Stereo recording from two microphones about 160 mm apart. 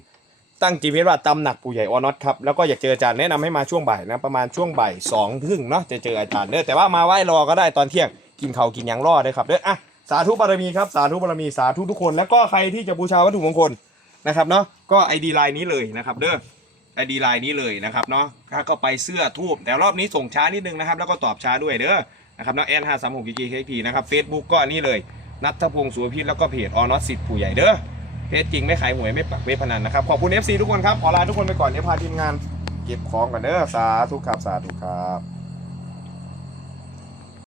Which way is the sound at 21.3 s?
90° right.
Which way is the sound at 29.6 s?
90° right.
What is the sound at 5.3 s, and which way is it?
Speech, 40° right (ahead or behind).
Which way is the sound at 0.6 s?
35° right (ahead or behind).